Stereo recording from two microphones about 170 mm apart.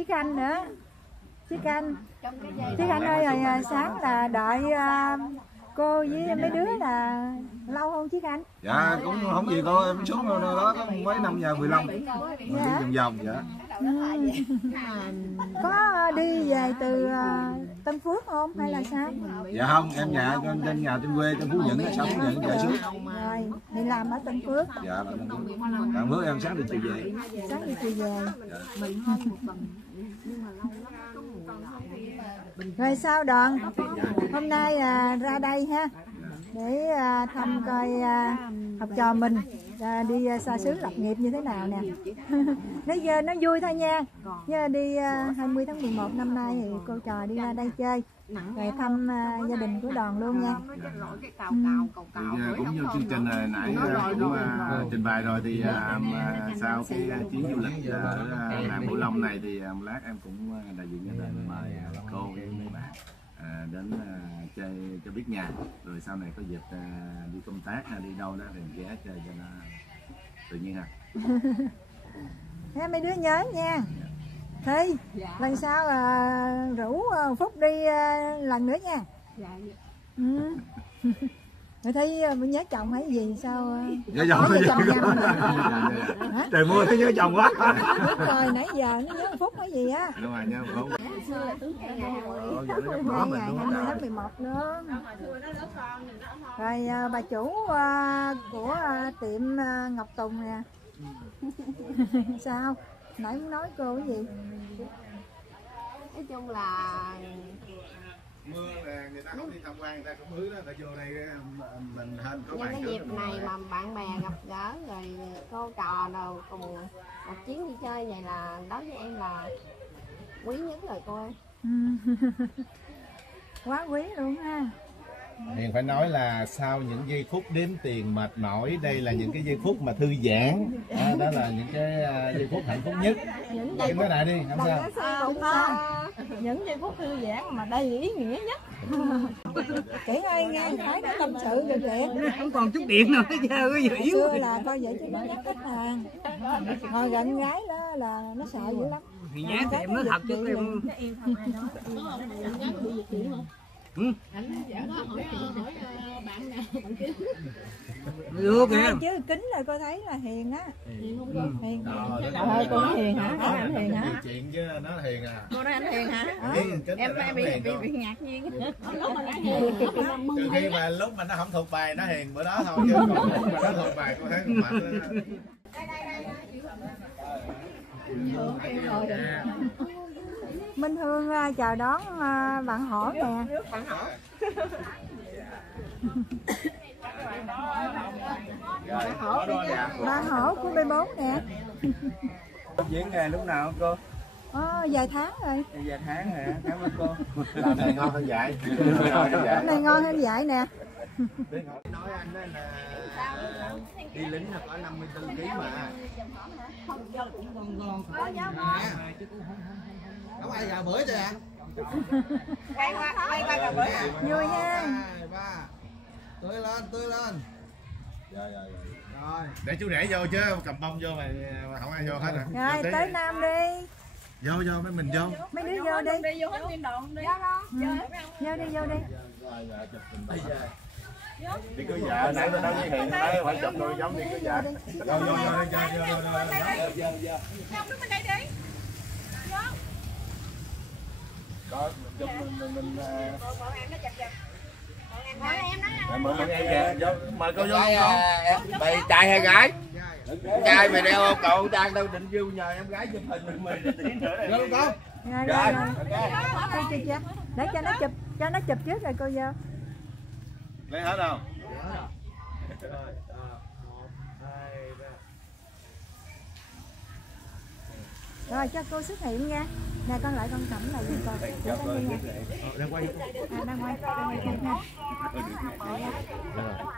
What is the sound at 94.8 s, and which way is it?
Speech, centre (ahead or behind).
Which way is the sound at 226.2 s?
Centre (ahead or behind).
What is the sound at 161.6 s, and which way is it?
Speech, 30° left (ahead or behind).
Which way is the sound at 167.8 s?
60° right (ahead or behind).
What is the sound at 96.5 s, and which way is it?
A child's voice, 15° left (ahead or behind).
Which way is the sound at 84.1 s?
Centre (ahead or behind).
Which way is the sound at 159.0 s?
35° left (ahead or behind).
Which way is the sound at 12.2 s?
20° left (ahead or behind).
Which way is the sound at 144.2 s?
30° left (ahead or behind).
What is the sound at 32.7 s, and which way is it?
A woman's voice, 20° left (ahead or behind).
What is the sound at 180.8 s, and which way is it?
Speech, 15° left (ahead or behind).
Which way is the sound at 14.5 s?
25° left (ahead or behind).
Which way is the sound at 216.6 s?
70° left (ahead or behind).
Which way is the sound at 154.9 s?
45° left (ahead or behind).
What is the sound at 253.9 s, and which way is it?
Speech, 5° right (ahead or behind).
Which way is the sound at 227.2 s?
10° left (ahead or behind).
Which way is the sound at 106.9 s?
Centre (ahead or behind).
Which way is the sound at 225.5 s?
10° left (ahead or behind).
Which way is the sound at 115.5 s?
15° left (ahead or behind).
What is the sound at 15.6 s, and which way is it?
Speech, 15° left (ahead or behind).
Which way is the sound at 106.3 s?
10° left (ahead or behind).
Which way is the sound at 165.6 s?
65° right (ahead or behind).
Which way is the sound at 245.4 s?
5° left (ahead or behind).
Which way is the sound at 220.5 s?
5° left (ahead or behind).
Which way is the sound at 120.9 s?
10° left (ahead or behind).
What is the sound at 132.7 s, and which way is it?
A woman's voice, centre (ahead or behind).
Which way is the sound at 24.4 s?
20° left (ahead or behind).